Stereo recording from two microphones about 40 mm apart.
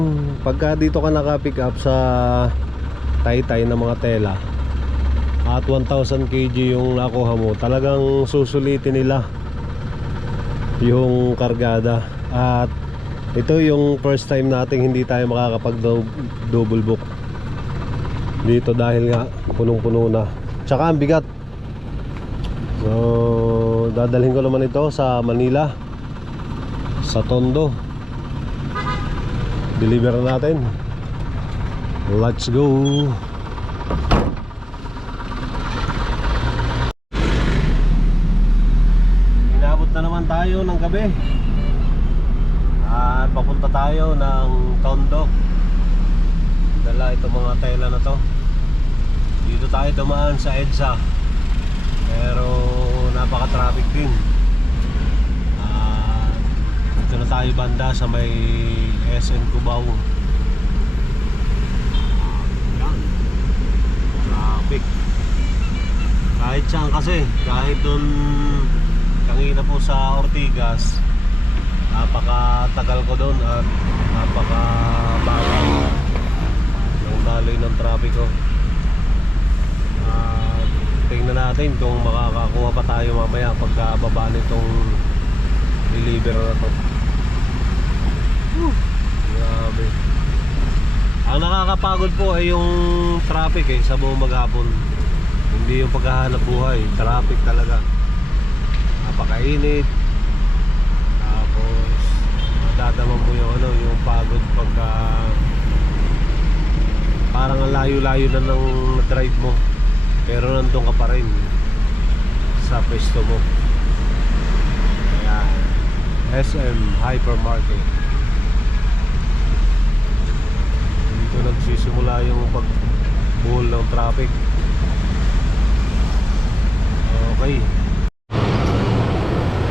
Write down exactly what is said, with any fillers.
Pagka dito ka naka-pick up sa Taytay ng mga tela at one thousand kilograms yung nakuha mo, talagang susulitin nila yung kargada. At ito yung first time nating hindi tayo makakapag double book dito dahil nga punong-puno na, tsaka ang bigat. So dadalhin ko naman ito sa Manila, sa Tondo. Deliver natin. Let's go. Inabot na naman tayo ng gabi at papunta tayo ng Tondo. Dala ito mga tela na to. Dito tayo dumaan sa EDSA, pero napaka-traffic din. uh, Dito na tayo banda sa may S N Cubao. Yan, traffic kahit saan kasi, kahit dun kanina po sa Ortigas, napaka-tagal ko doon at napaka-bagal ng daloy ng traffic ko. Uh, tingnan natin kung makakakuha pa tayo mamaya pagkababa nitong deliver na to. Uh, grabe. Ang nakakapagod po ay yung traffic eh, sa buong maghapon. Hindi yung paghahanap buhay, traffic talaga. Napakainit. Tapos madadama mo yung ano, yung pagod pagka parang ang layo-layo na ng drive mo, pero nandun ka pa rin sa pwesto mo. Kaya S M Hypermarket, dito nagsisimula yung pagbuhol ng traffic. Okay.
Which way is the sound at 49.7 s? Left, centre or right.
Right.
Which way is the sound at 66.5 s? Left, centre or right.
Centre.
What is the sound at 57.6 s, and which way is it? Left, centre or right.
Speech, right.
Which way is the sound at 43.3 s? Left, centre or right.
Centre.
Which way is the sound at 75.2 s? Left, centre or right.
Right.